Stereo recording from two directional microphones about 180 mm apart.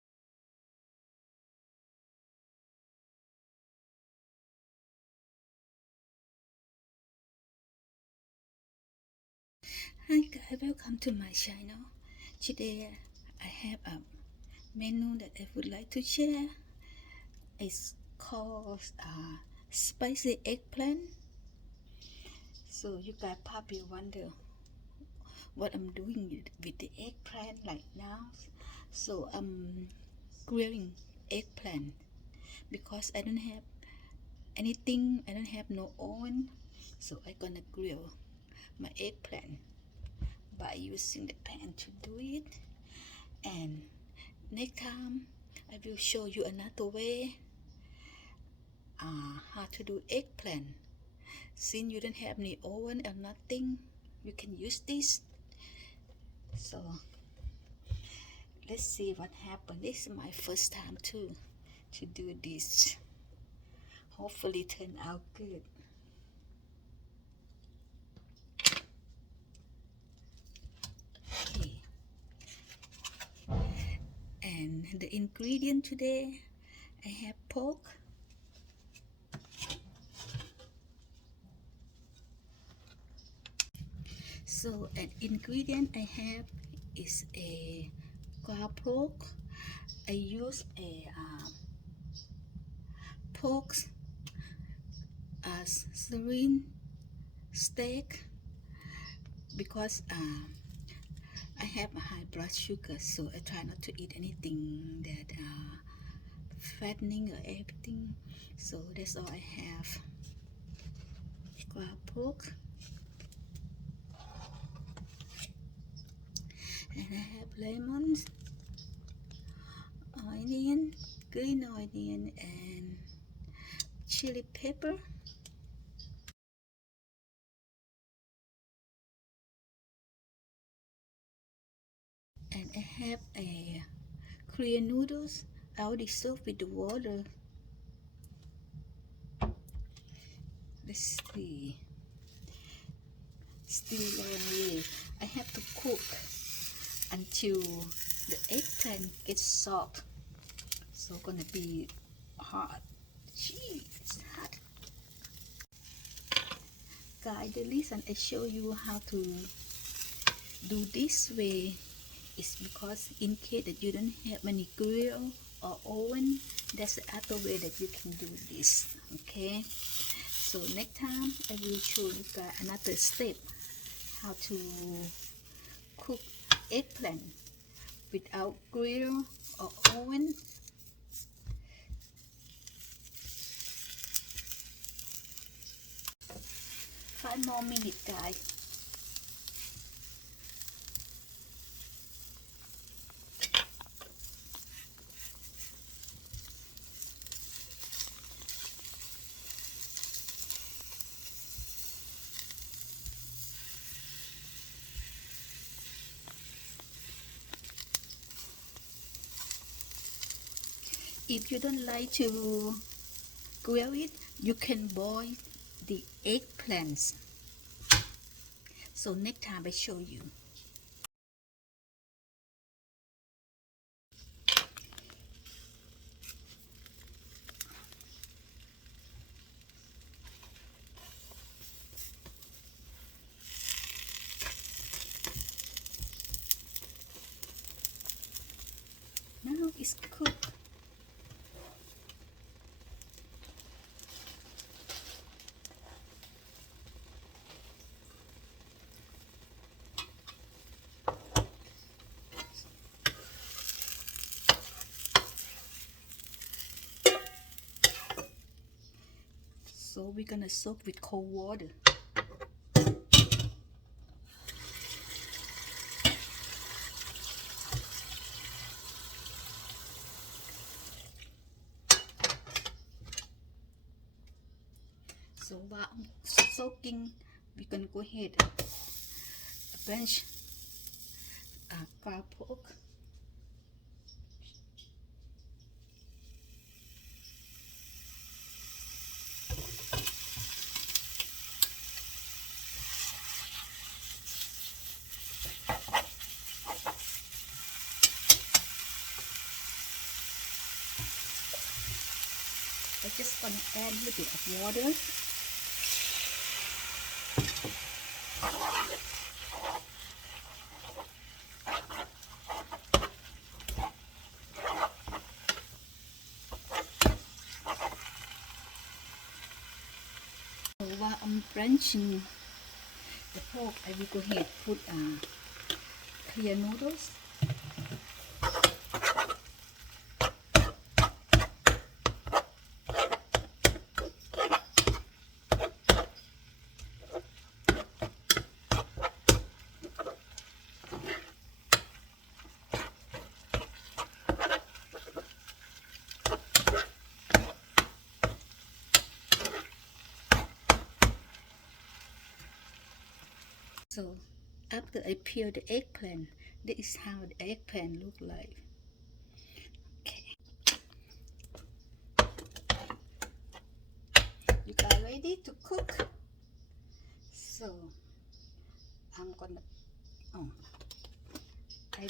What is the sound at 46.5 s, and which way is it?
Speech, 45° left (ahead or behind).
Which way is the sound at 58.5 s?
45° left (ahead or behind).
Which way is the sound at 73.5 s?
30° right (ahead or behind).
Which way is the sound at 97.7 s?
60° left (ahead or behind).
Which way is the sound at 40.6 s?
45° left (ahead or behind).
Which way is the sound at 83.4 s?
5° left (ahead or behind).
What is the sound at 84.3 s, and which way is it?
Speech, 60° left (ahead or behind).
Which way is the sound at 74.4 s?
55° left (ahead or behind).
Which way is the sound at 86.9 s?
60° left (ahead or behind).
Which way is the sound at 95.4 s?
60° left (ahead or behind).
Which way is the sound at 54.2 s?
45° left (ahead or behind).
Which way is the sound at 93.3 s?
60° left (ahead or behind).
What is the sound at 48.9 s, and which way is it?
A woman's voice, 45° left (ahead or behind).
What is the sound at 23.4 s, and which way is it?
A woman's voice, 45° left (ahead or behind).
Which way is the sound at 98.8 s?
60° left (ahead or behind).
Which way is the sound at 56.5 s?
45° left (ahead or behind).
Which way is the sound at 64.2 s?
45° left (ahead or behind).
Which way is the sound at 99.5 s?
55° left (ahead or behind).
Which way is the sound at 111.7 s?
55° left (ahead or behind).